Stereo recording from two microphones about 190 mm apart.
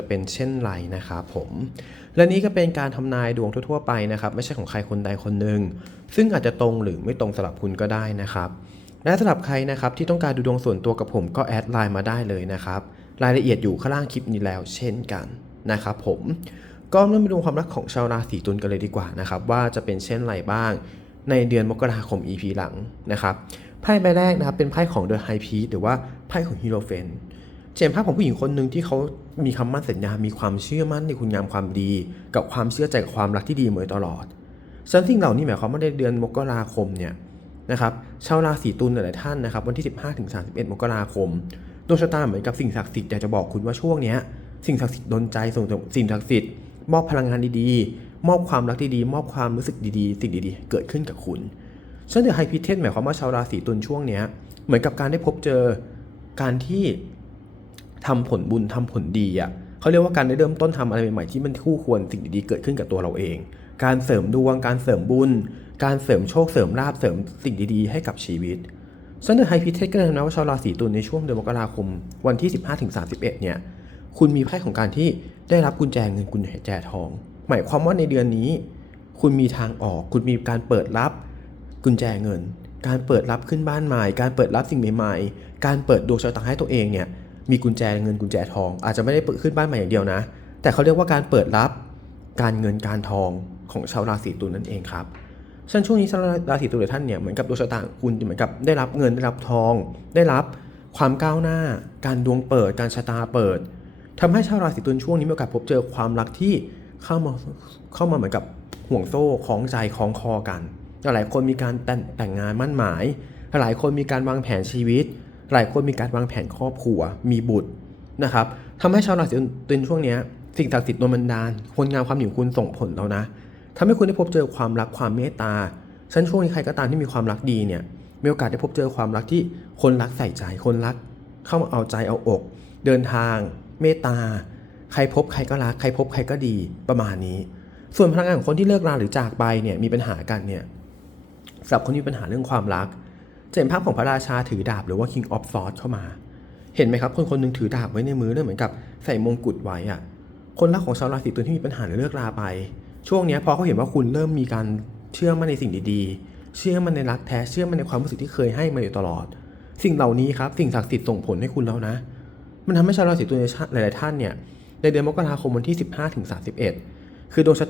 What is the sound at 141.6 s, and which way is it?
A man's voice, 10° left (ahead or behind).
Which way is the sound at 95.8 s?
15° left (ahead or behind).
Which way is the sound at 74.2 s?
20° left (ahead or behind).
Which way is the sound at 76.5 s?
5° left (ahead or behind).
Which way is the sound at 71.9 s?
10° left (ahead or behind).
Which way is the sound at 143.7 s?
10° left (ahead or behind).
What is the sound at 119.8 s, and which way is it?
A man's voice, 10° left (ahead or behind).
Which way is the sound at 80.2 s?
10° left (ahead or behind).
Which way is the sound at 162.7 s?
20° left (ahead or behind).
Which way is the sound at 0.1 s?
Centre (ahead or behind).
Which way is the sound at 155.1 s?
15° left (ahead or behind).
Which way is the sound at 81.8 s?
25° left (ahead or behind).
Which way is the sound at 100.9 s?
Centre (ahead or behind).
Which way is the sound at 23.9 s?
10° right (ahead or behind).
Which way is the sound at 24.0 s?
15° right (ahead or behind).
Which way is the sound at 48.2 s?
15° left (ahead or behind).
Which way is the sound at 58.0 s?
Centre (ahead or behind).